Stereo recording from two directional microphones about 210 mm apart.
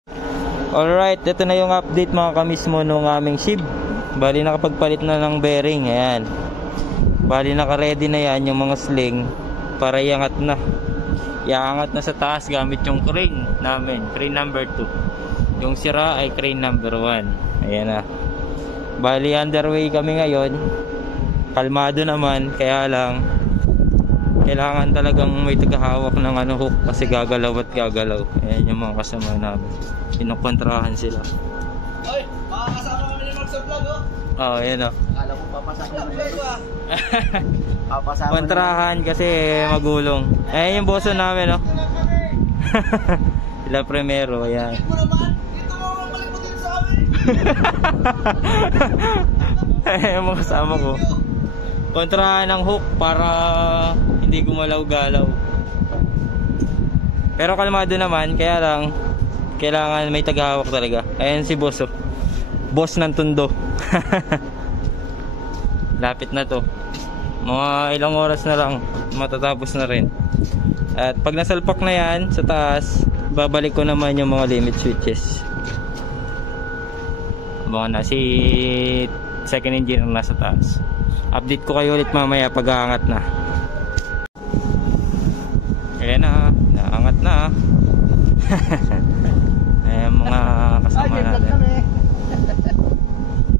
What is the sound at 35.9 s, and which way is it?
Speech, 10° right (ahead or behind).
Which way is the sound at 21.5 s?
10° right (ahead or behind).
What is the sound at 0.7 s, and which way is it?
A man's voice, centre (ahead or behind).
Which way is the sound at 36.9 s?
35° left (ahead or behind).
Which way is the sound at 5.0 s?
5° right (ahead or behind).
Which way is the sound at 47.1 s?
Centre (ahead or behind).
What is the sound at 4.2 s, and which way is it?
Speech, 5° left (ahead or behind).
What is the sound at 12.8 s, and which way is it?
Speech, 10° left (ahead or behind).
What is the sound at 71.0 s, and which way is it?
Speech, 5° right (ahead or behind).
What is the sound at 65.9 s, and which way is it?
Speech, centre (ahead or behind).